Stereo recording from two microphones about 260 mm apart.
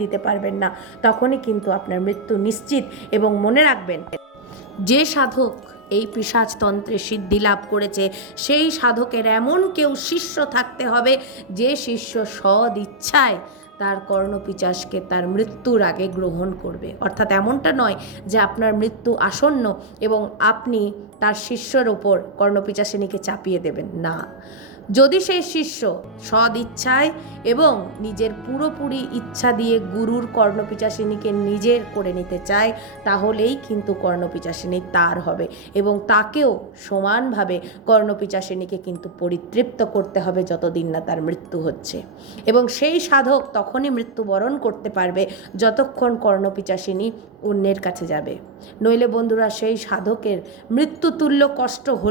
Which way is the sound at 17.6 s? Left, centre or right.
Left.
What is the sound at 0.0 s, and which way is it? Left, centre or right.
A woman's voice, left.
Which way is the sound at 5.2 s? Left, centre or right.
Left.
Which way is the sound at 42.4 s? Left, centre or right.
Left.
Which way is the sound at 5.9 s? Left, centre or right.
Left.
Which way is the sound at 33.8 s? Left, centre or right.
Left.